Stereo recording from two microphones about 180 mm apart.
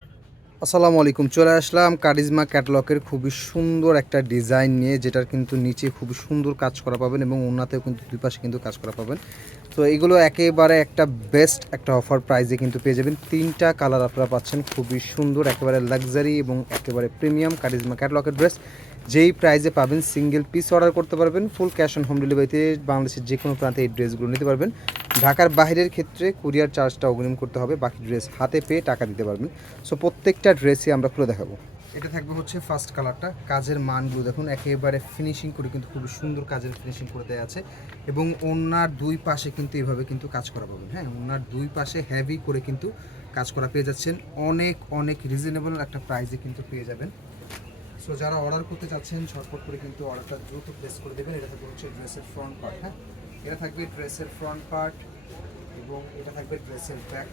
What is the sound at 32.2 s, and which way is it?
Speech, 75° left (ahead or behind).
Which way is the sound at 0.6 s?
Centre (ahead or behind).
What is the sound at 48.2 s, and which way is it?
Speech, 45° left (ahead or behind).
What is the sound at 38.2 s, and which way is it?
Speech, 75° left (ahead or behind).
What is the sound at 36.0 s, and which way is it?
Speech, 60° left (ahead or behind).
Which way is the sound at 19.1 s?
Centre (ahead or behind).